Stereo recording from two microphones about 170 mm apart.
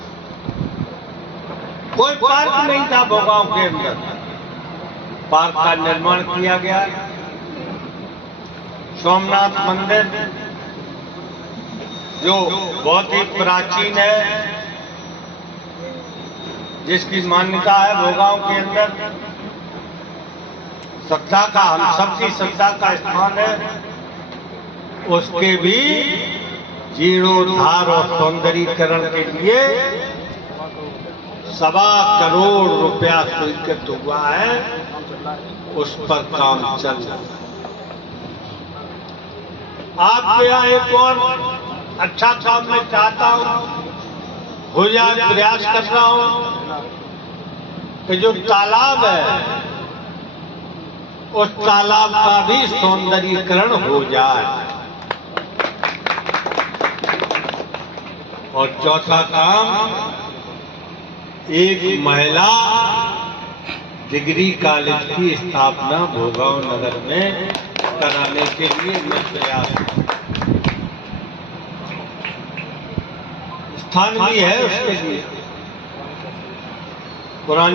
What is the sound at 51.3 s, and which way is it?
A man's voice, 30° left (ahead or behind).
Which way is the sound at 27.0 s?
30° left (ahead or behind).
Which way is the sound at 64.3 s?
30° left (ahead or behind).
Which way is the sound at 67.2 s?
50° left (ahead or behind).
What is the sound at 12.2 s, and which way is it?
A man's voice, 30° left (ahead or behind).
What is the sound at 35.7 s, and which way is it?
A man's voice, 30° left (ahead or behind).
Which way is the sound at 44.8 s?
25° left (ahead or behind).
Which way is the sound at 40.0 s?
25° left (ahead or behind).